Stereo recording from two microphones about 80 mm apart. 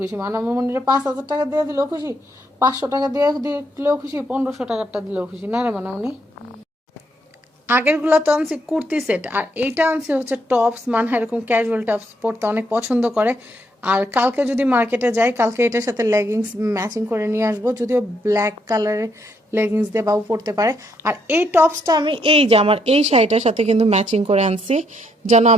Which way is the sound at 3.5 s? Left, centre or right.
Right.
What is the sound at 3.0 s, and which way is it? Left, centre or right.
Speech, right.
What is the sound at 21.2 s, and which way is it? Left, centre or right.
A woman's voice, right.